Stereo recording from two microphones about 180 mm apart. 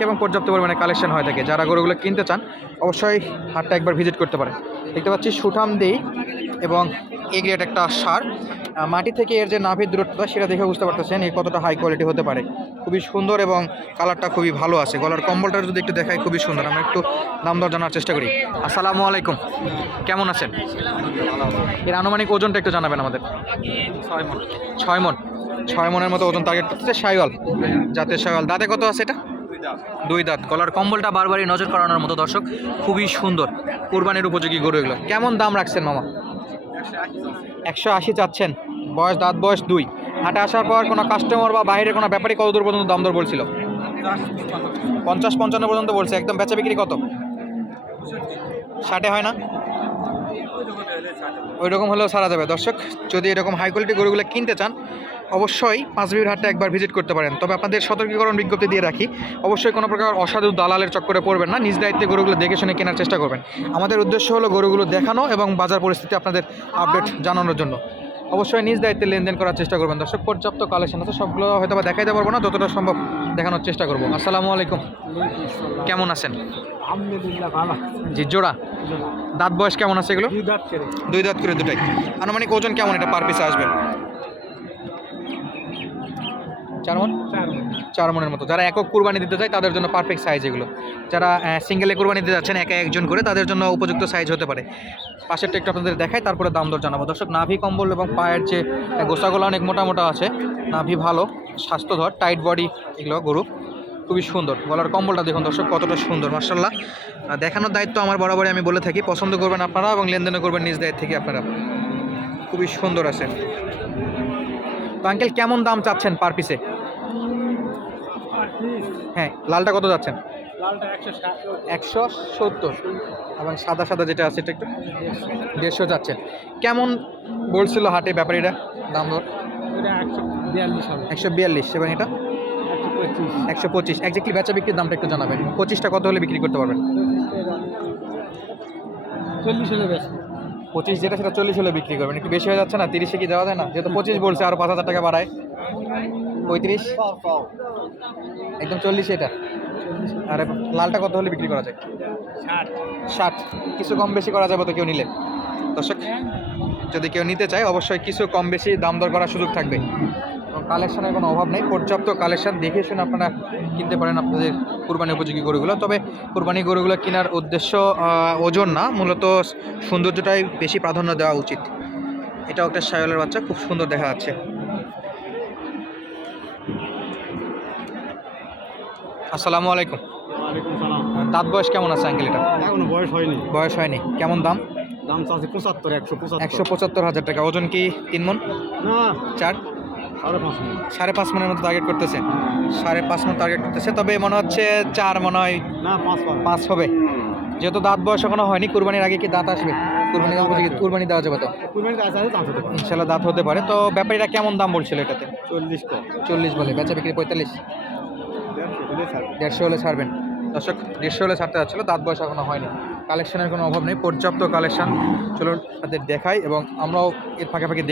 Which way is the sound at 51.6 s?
Centre (ahead or behind).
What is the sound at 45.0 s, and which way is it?
Speech, centre (ahead or behind).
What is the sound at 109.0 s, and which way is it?
A man's voice, 5° right (ahead or behind).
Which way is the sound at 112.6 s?
5° right (ahead or behind).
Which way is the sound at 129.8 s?
65° right (ahead or behind).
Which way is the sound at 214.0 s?
15° right (ahead or behind).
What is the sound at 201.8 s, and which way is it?
Speech, 55° right (ahead or behind).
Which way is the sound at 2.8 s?
15° right (ahead or behind).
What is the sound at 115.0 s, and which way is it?
Speech, 10° right (ahead or behind).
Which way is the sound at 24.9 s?
Centre (ahead or behind).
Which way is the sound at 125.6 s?
25° right (ahead or behind).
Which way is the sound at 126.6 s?
Centre (ahead or behind).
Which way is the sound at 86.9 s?
15° left (ahead or behind).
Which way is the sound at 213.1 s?
35° right (ahead or behind).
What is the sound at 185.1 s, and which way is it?
Speech, 60° right (ahead or behind).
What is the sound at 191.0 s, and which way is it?
Speech, 10° right (ahead or behind).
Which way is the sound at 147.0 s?
40° right (ahead or behind).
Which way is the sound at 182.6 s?
60° right (ahead or behind).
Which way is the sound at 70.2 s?
10° left (ahead or behind).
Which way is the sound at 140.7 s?
15° right (ahead or behind).